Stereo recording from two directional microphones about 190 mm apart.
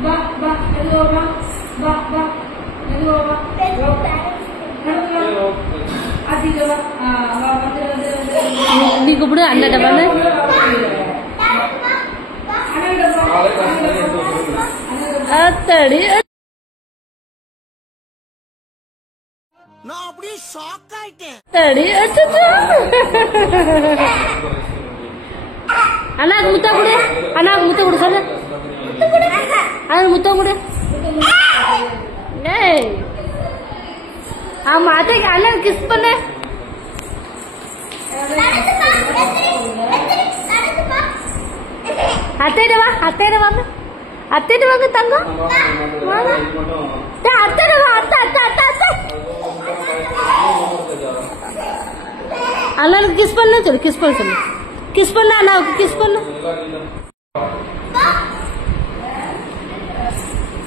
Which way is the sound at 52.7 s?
20° left (ahead or behind).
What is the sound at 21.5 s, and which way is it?
A woman's voice, 20° left (ahead or behind).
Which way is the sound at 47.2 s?
10° left (ahead or behind).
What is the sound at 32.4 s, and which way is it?
Speech, centre (ahead or behind).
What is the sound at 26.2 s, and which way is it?
A woman's voice, 20° left (ahead or behind).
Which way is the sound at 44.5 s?
5° left (ahead or behind).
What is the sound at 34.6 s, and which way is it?
A woman's voice, 10° left (ahead or behind).